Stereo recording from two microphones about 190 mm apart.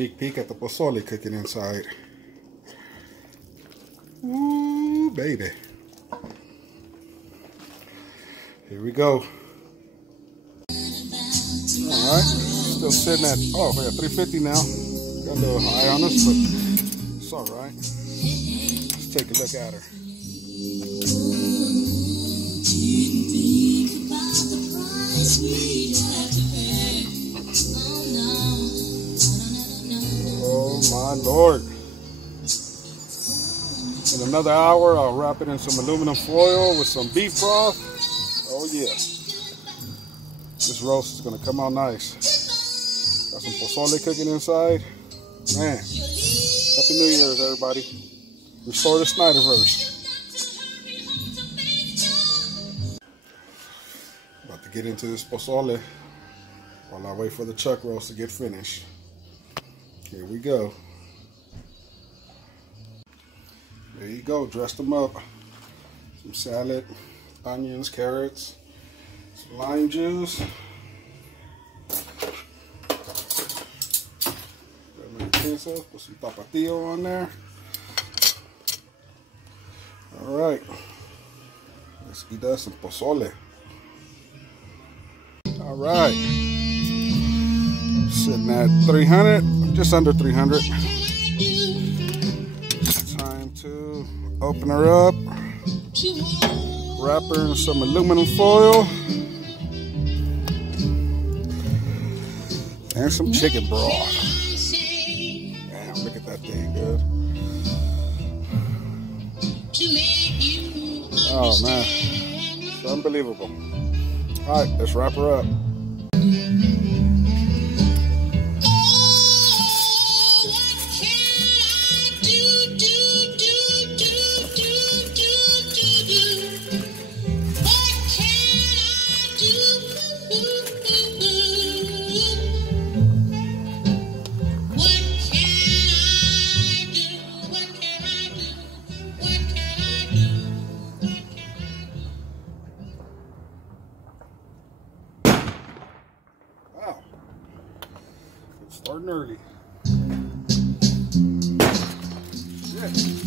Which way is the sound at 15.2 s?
15° right (ahead or behind).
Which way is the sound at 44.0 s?
Centre (ahead or behind).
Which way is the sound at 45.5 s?
Centre (ahead or behind).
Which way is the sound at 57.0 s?
15° right (ahead or behind).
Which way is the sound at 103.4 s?
Centre (ahead or behind).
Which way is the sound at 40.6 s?
Centre (ahead or behind).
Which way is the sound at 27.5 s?
15° right (ahead or behind).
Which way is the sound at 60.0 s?
20° right (ahead or behind).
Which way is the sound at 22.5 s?
15° right (ahead or behind).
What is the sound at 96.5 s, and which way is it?
Speech, centre (ahead or behind).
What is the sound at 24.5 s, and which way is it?
Music, 15° left (ahead or behind).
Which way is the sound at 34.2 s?
15° right (ahead or behind).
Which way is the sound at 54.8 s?
20° right (ahead or behind).